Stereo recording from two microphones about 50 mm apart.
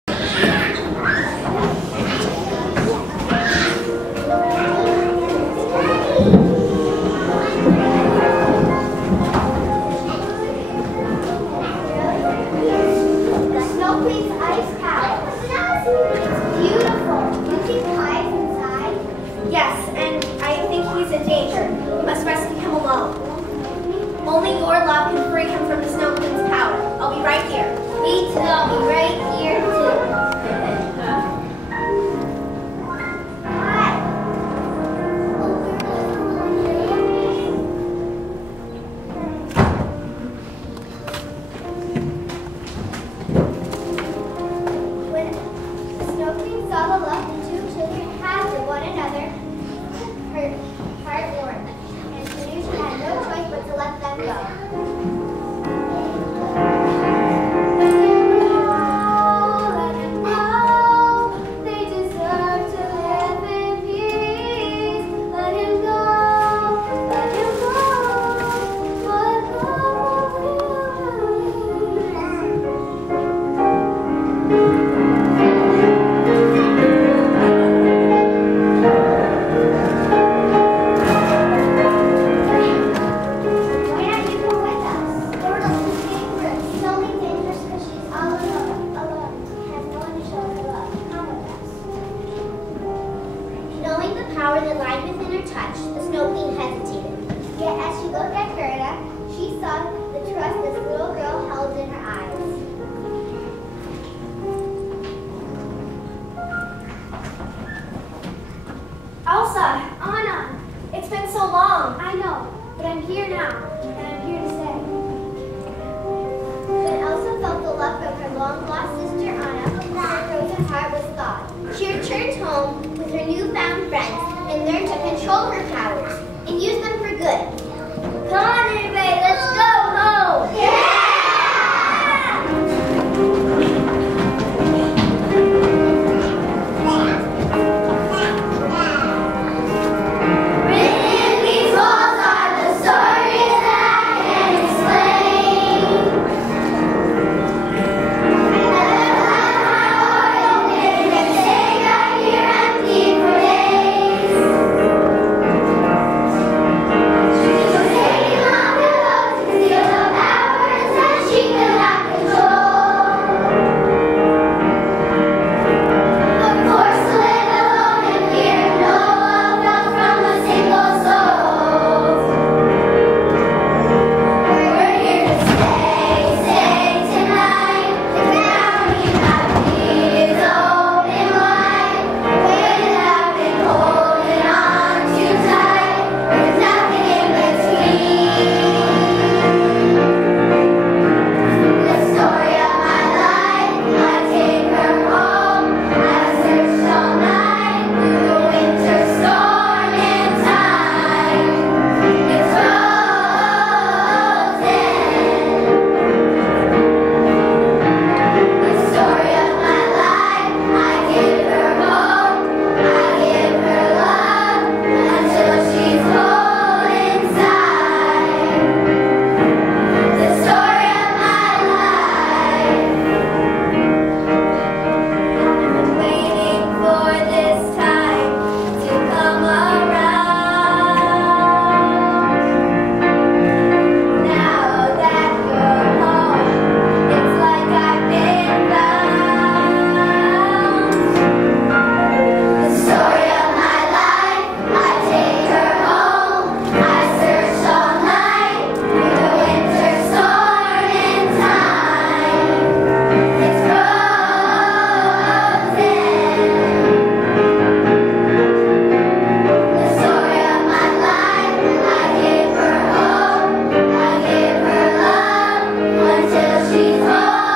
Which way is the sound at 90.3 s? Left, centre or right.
Right.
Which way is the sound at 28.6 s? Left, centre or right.
Right.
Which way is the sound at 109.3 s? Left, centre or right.
Right.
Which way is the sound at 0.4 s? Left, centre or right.
Right.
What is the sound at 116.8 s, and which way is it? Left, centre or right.
Music, centre.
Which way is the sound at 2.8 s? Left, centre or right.
Right.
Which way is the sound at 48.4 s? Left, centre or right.
Right.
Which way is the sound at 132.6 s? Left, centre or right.
Right.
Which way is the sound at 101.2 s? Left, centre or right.
Right.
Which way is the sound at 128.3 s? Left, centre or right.
Centre.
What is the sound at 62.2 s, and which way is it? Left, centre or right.
Child singing, right.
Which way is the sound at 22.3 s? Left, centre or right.
Right.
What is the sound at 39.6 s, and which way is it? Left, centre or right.
Music, right.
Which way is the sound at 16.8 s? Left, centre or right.
Right.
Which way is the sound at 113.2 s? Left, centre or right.
Right.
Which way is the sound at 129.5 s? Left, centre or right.
Right.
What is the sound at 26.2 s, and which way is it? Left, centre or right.
Music, right.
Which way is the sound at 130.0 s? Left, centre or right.
Centre.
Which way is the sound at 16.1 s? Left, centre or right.
Right.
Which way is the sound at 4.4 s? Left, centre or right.
Right.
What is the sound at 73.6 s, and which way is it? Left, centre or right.
Music, right.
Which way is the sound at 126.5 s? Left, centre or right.
Centre.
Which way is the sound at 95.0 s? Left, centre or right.
Right.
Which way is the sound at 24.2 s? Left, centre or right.
Right.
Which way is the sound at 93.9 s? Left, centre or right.
Right.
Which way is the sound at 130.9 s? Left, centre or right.
Right.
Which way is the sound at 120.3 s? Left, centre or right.
Centre.